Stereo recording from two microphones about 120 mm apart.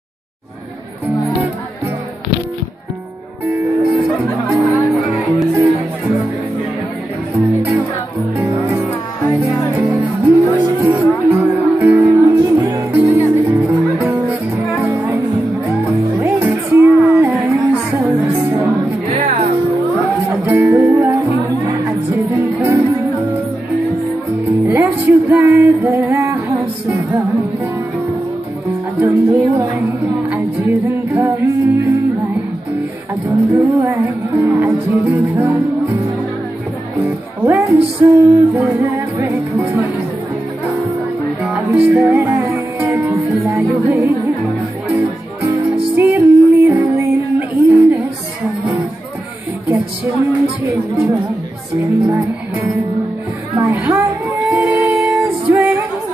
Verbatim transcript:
Left you by the house of home. I don't know why I didn't come back. I don't know why I didn't come. When you saw the love record, I wish that I could fly away. I still kneeling in the sun, catching teardrops in my hand. My heart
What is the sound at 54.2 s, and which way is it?
Music, 15° right (ahead or behind).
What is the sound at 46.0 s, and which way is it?
Music, 20° right (ahead or behind).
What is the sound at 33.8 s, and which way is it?
Music, 25° right (ahead or behind).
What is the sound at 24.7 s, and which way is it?
Music, 15° right (ahead or behind).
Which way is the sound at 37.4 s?
20° right (ahead or behind).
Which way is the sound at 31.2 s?
25° right (ahead or behind).